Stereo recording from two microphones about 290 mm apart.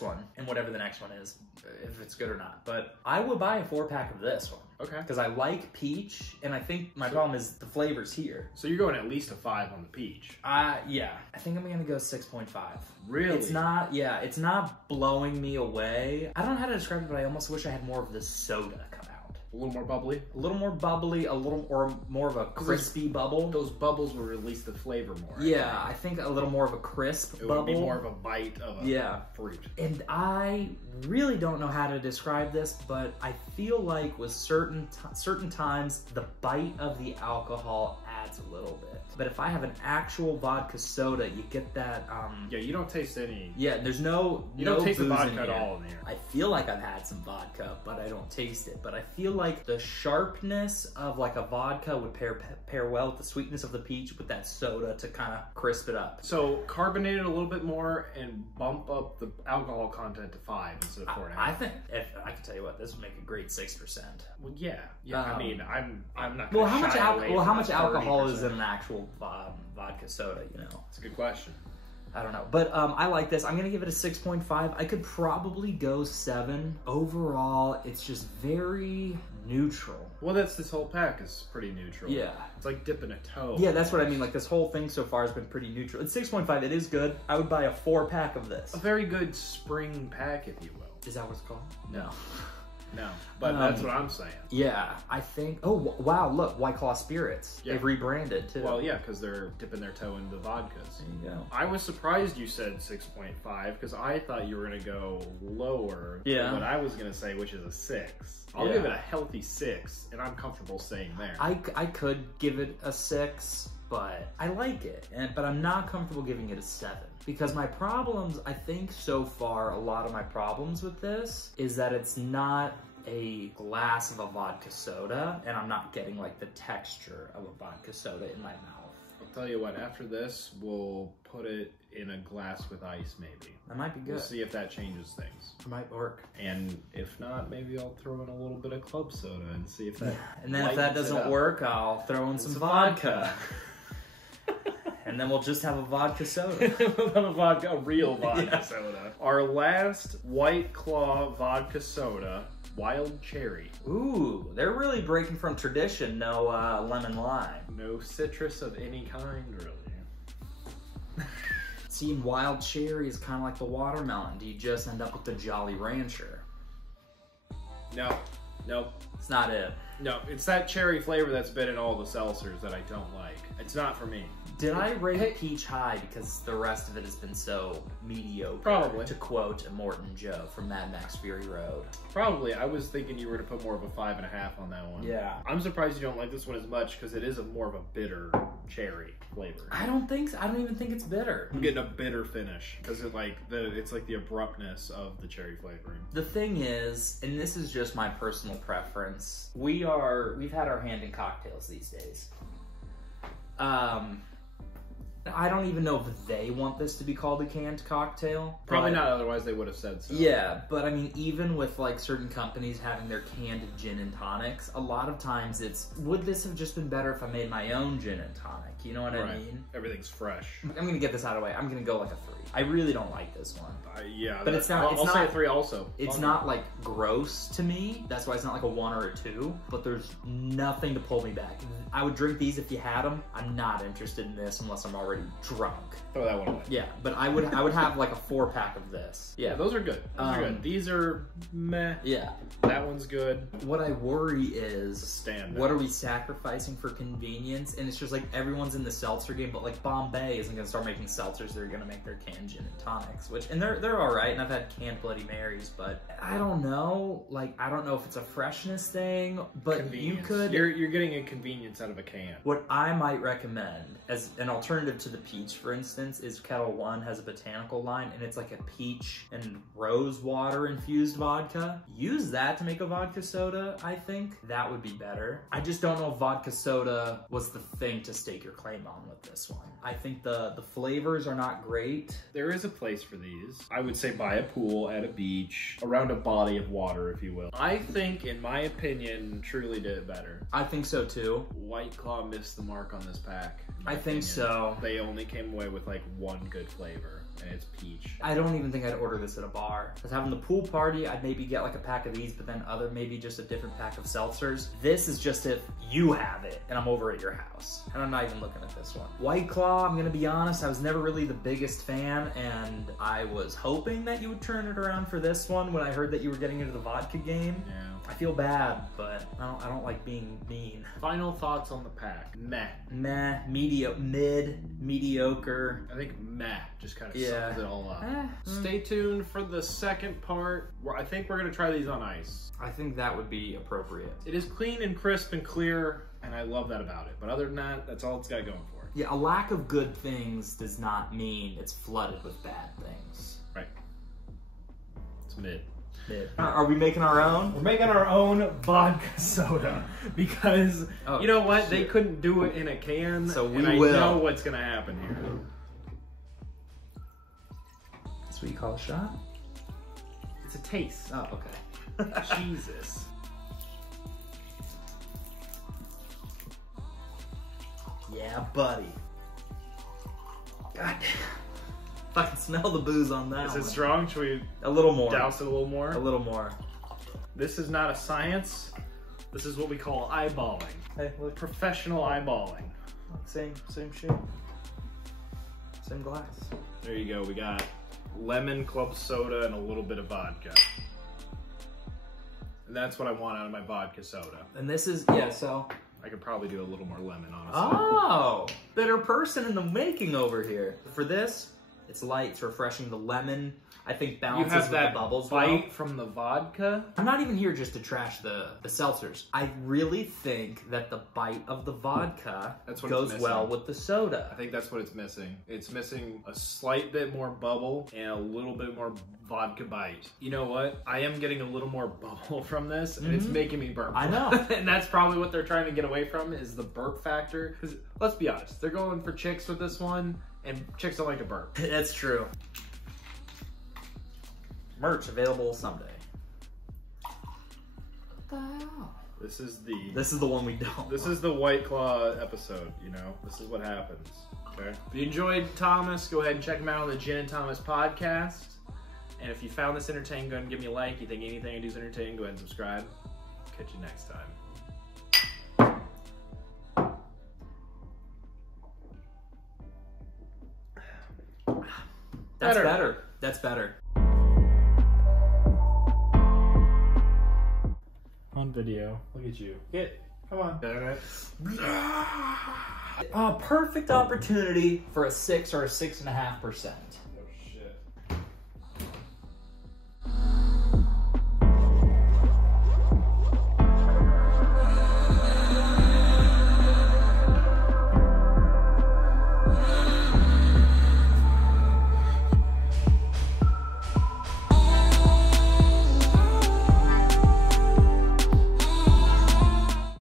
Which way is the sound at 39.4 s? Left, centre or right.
Centre.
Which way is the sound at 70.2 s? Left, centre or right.
Centre.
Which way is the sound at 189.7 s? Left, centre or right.
Centre.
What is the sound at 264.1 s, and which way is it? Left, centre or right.
Speech, centre.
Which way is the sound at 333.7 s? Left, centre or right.
Centre.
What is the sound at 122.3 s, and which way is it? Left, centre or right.
Speech, centre.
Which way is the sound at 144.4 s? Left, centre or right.
Centre.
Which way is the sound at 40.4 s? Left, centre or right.
Centre.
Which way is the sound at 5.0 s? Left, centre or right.
Centre.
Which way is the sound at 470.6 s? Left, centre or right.
Centre.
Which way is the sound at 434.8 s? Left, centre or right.
Centre.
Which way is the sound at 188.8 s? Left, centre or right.
Centre.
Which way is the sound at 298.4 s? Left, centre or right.
Centre.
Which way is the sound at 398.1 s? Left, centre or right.
Centre.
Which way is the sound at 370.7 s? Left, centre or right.
Centre.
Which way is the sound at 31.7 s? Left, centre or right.
Centre.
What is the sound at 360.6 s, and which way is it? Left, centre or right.
Speech, centre.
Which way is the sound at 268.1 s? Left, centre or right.
Centre.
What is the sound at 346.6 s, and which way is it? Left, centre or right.
Speech, centre.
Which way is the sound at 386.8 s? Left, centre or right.
Centre.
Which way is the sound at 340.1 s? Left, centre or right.
Centre.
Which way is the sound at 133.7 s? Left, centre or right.
Centre.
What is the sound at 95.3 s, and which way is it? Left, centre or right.
Speech, centre.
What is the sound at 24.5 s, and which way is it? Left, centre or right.
Speech, centre.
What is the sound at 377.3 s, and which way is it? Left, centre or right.
Speech, centre.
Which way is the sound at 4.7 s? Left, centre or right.
Centre.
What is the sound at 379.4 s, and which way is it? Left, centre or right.
Speech, centre.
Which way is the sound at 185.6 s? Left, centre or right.
Centre.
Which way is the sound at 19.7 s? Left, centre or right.
Centre.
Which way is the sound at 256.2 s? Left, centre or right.
Centre.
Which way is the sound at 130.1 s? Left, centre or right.
Centre.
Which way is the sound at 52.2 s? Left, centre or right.
Centre.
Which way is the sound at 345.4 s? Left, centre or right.
Centre.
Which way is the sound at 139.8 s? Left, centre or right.
Centre.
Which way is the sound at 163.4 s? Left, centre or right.
Centre.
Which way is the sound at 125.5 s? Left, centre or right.
Centre.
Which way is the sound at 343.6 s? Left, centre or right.
Centre.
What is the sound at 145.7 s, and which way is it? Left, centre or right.
Speech, centre.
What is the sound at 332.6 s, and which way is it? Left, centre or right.
Speech, centre.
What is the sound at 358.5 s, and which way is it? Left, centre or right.
Speech, centre.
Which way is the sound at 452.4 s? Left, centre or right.
Centre.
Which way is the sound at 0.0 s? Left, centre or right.
Centre.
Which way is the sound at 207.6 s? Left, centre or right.
Centre.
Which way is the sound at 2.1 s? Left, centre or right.
Centre.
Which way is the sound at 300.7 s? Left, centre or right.
Centre.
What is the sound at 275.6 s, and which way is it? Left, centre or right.
Speech, centre.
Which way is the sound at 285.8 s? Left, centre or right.
Centre.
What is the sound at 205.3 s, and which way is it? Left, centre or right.
Speech, centre.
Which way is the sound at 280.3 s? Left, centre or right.
Centre.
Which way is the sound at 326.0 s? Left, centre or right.
Centre.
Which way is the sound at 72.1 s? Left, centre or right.
Centre.